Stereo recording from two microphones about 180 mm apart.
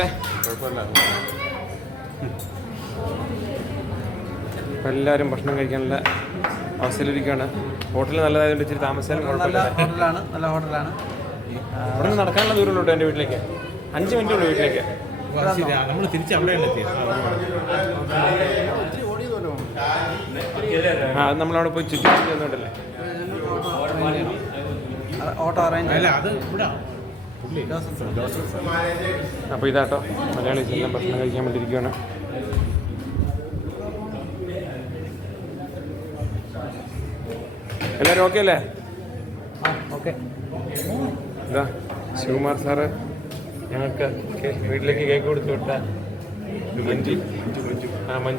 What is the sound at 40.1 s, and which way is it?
A man's voice, 10° left (ahead or behind).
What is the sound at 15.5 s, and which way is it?
A man's voice, 55° right (ahead or behind).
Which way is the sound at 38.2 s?
10° right (ahead or behind).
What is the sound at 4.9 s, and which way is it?
A man's voice, centre (ahead or behind).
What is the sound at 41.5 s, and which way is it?
A man's voice, 10° right (ahead or behind).